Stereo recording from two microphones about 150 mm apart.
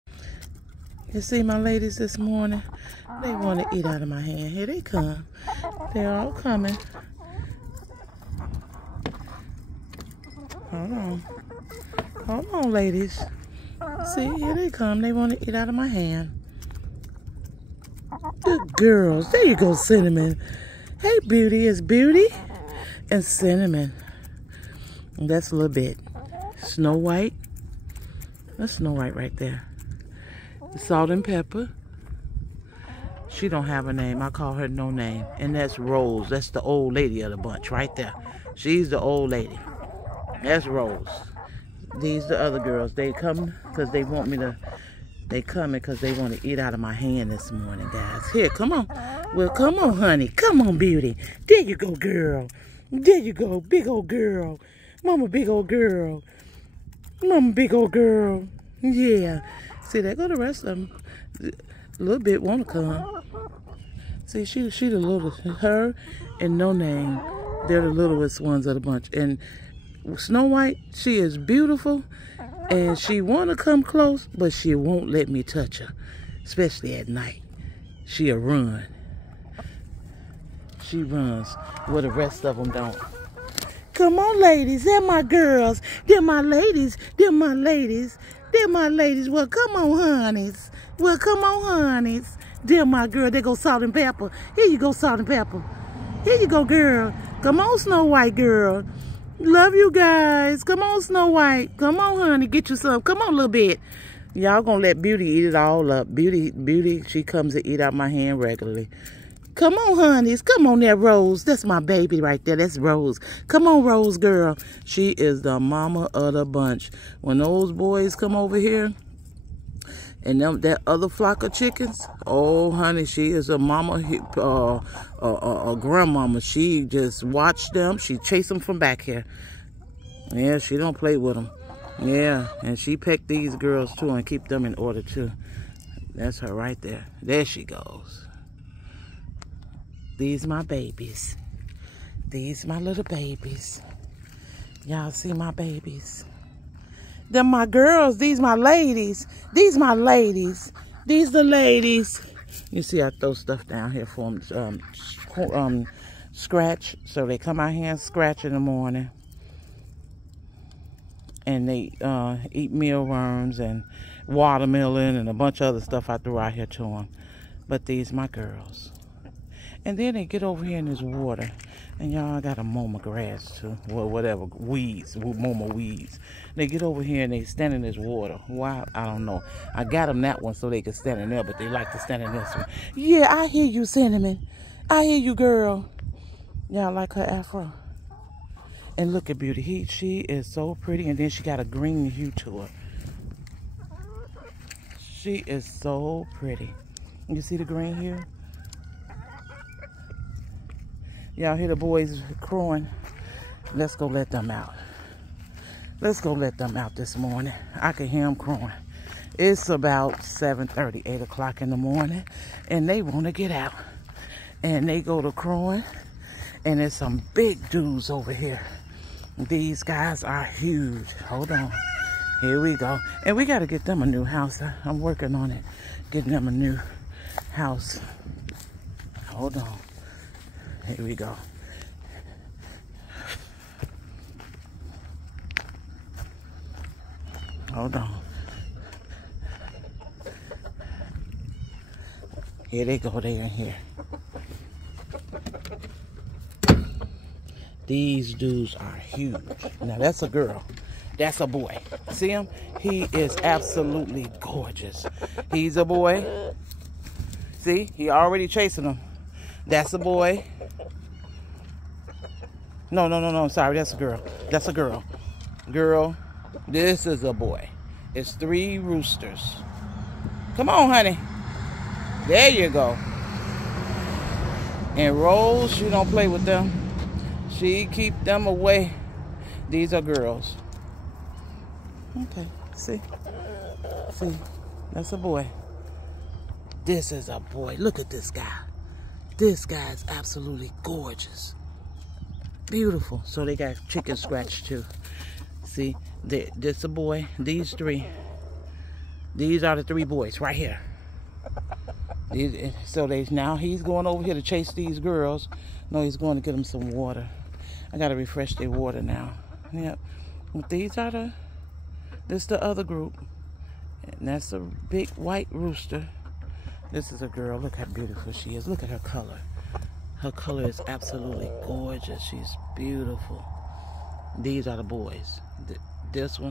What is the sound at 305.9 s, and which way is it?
Speech, 25° right (ahead or behind).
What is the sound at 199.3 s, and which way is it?
Chicken, 5° right (ahead or behind).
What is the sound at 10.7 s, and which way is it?
Speech, 20° right (ahead or behind).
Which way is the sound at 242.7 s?
20° right (ahead or behind).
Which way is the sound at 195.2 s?
10° right (ahead or behind).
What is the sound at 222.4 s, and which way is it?
Speech, 20° right (ahead or behind).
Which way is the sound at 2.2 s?
35° right (ahead or behind).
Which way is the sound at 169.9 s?
10° right (ahead or behind).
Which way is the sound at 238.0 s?
25° right (ahead or behind).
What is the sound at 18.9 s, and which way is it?
Speech, 25° right (ahead or behind).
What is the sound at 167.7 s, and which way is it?
Speech, 20° right (ahead or behind).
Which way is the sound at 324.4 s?
5° right (ahead or behind).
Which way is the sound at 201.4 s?
20° right (ahead or behind).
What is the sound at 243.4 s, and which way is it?
Speech, 25° right (ahead or behind).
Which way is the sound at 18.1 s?
30° right (ahead or behind).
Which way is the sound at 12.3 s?
20° right (ahead or behind).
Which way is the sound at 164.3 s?
10° right (ahead or behind).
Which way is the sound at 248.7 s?
20° right (ahead or behind).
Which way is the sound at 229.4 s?
15° left (ahead or behind).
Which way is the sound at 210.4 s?
20° right (ahead or behind).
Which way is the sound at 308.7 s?
5° right (ahead or behind).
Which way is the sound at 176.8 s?
10° right (ahead or behind).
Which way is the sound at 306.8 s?
15° right (ahead or behind).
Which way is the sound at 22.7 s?
25° right (ahead or behind).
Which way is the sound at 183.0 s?
20° right (ahead or behind).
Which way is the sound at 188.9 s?
25° right (ahead or behind).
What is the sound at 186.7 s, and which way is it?
Speech, 25° right (ahead or behind).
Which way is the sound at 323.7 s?
25° right (ahead or behind).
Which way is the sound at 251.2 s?
10° right (ahead or behind).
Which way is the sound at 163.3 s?
20° right (ahead or behind).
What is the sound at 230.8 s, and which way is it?
Speech, 25° right (ahead or behind).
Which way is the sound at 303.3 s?
10° right (ahead or behind).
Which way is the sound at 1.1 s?
25° right (ahead or behind).